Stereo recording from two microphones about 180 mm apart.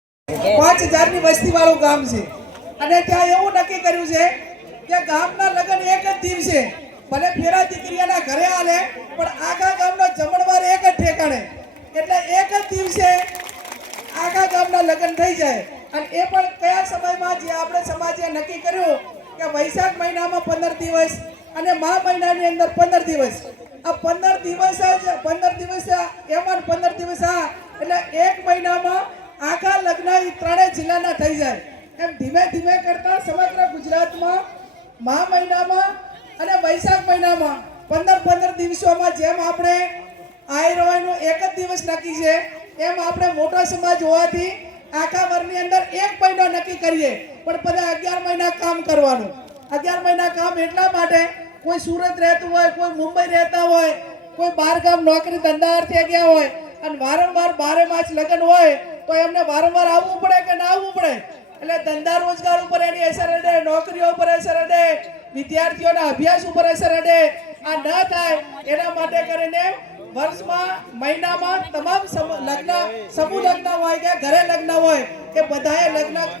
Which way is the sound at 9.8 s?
45° right (ahead or behind).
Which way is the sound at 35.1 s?
45° right (ahead or behind).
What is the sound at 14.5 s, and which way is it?
A man's voice, 40° right (ahead or behind).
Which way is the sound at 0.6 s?
35° right (ahead or behind).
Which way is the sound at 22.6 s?
30° right (ahead or behind).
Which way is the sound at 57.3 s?
50° right (ahead or behind).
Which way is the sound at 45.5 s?
40° right (ahead or behind).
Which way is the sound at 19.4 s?
35° right (ahead or behind).